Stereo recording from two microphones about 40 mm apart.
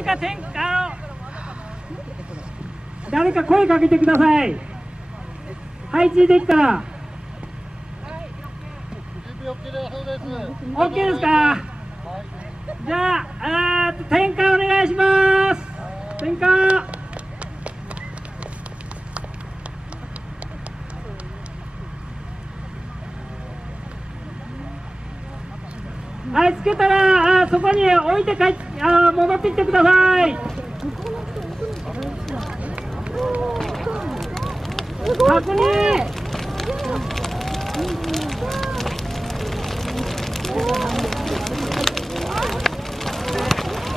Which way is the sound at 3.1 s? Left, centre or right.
Right.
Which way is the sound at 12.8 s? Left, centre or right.
Centre.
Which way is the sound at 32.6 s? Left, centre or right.
Right.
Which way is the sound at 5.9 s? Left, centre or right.
Right.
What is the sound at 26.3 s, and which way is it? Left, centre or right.
Speech, centre.